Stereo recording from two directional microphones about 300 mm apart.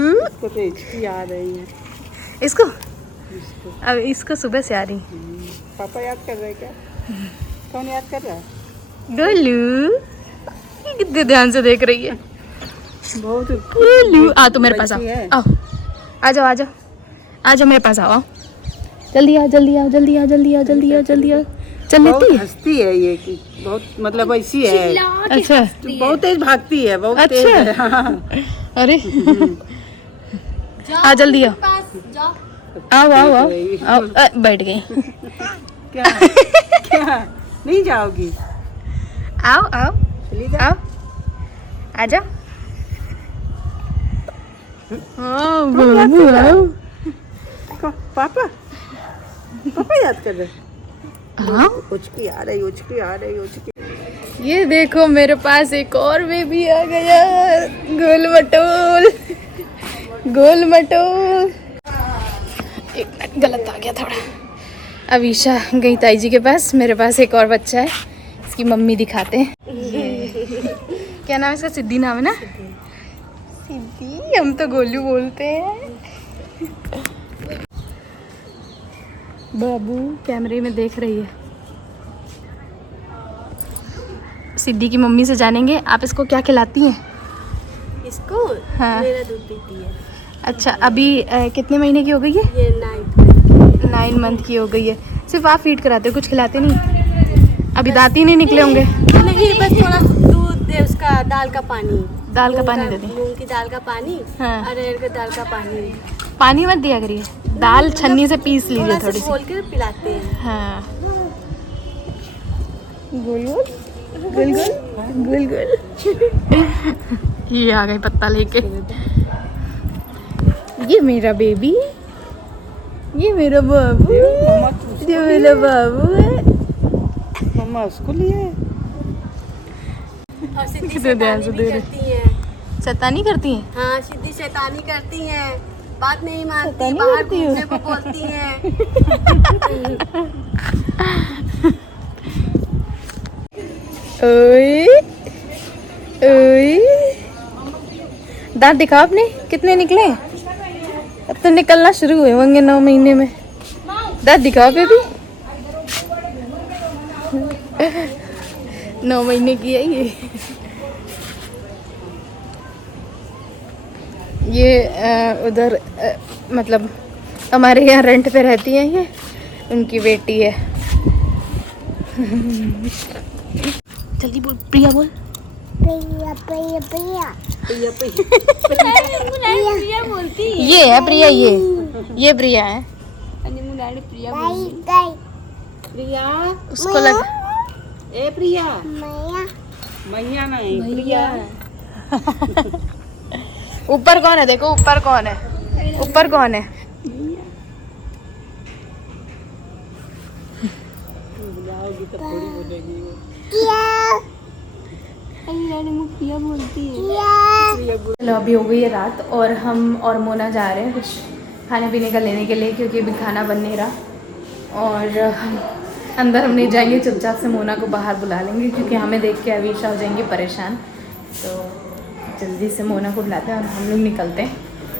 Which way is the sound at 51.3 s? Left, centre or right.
Centre.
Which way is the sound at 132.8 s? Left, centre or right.
Centre.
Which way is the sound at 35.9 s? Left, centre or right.
Centre.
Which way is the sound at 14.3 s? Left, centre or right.
Centre.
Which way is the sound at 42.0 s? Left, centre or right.
Centre.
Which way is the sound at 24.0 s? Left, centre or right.
Right.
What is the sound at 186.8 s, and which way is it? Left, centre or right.
Speech, centre.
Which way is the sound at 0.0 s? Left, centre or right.
Centre.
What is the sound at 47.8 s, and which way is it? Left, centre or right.
Speech, centre.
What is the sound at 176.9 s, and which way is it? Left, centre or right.
Speech, centre.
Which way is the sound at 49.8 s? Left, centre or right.
Centre.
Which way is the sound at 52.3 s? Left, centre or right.
Centre.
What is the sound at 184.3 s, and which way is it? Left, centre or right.
A child's voice, centre.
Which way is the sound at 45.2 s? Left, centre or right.
Centre.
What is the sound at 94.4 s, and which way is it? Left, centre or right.
A woman's voice, centre.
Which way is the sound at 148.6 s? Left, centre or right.
Centre.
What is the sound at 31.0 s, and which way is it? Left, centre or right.
Speech, centre.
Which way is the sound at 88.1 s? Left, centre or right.
Centre.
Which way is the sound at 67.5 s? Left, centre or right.
Centre.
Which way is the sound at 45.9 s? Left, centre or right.
Centre.